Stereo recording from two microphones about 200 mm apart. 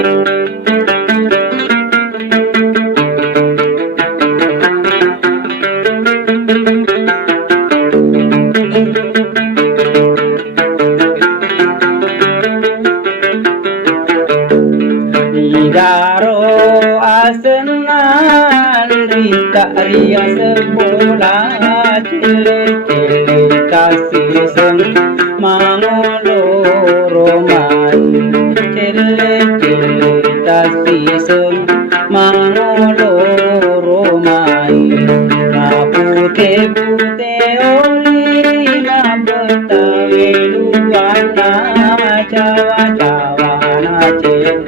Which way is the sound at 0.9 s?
50° right (ahead or behind).